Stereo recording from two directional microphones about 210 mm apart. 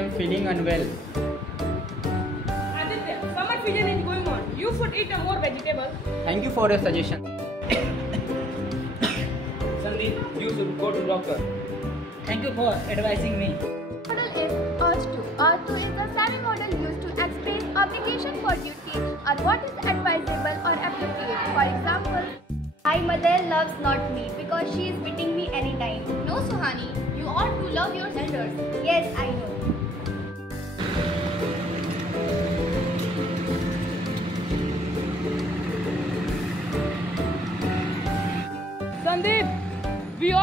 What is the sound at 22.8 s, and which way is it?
Speech, 5° left (ahead or behind).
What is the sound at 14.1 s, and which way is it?
Music, 20° left (ahead or behind).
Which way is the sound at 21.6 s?
15° left (ahead or behind).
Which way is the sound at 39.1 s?
10° left (ahead or behind).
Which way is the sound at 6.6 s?
5° right (ahead or behind).